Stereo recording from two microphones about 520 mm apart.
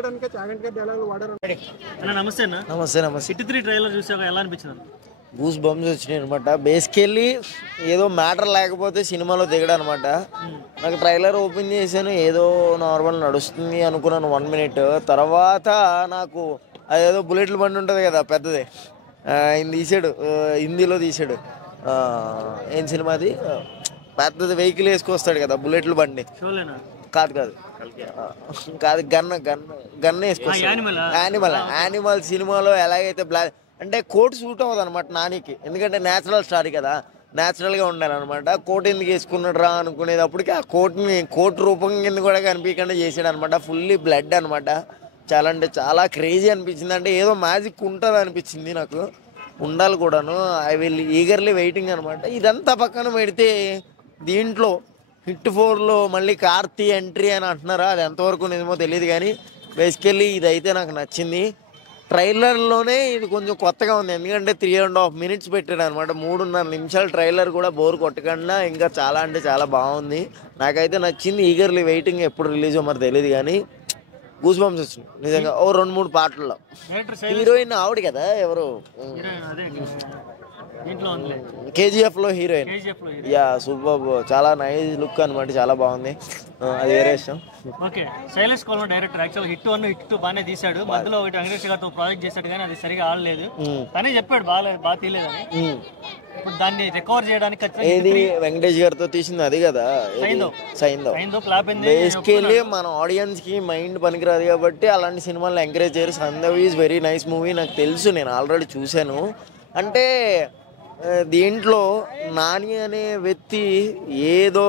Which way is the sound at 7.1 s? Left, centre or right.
Left.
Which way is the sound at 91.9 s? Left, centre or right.
Right.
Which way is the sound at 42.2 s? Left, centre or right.
Left.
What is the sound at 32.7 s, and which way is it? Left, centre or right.
Speech, left.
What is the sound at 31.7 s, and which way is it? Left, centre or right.
Speech, left.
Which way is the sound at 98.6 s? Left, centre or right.
Centre.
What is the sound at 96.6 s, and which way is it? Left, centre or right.
Speech, right.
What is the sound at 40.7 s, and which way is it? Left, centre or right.
Speech, centre.